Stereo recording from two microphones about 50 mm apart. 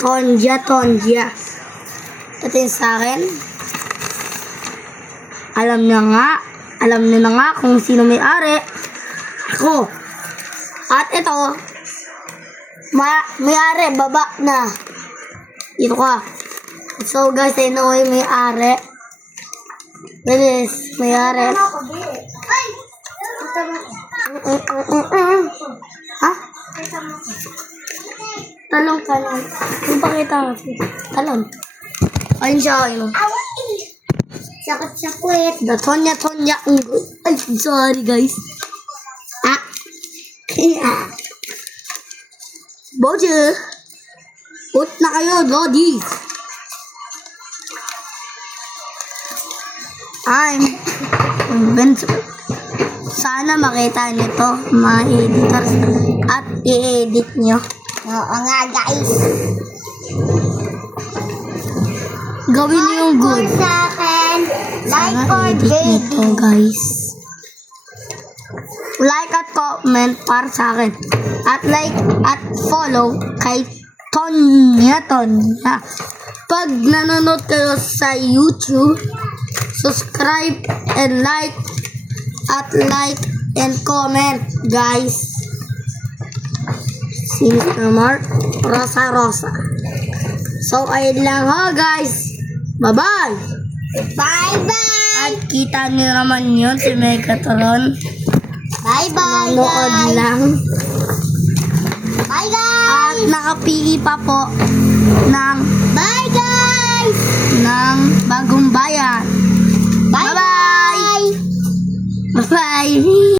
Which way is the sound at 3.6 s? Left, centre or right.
Centre.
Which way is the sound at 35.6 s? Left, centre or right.
Centre.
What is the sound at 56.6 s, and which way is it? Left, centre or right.
Speech, centre.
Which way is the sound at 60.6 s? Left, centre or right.
Centre.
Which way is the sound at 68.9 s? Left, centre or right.
Centre.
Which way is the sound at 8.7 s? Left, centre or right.
Left.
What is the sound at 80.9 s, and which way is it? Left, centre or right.
A child's voice, centre.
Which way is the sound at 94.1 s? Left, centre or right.
Right.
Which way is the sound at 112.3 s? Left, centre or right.
Centre.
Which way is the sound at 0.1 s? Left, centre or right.
Left.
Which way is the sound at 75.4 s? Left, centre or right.
Centre.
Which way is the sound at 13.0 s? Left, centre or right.
Centre.